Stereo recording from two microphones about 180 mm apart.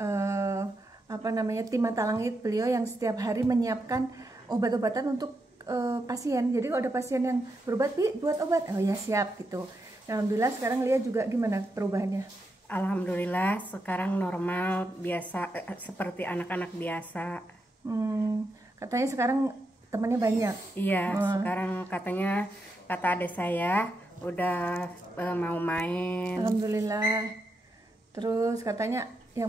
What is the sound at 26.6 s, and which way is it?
Speech, 15° right (ahead or behind).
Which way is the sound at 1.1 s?
20° right (ahead or behind).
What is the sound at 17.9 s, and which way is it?
Speech, 15° right (ahead or behind).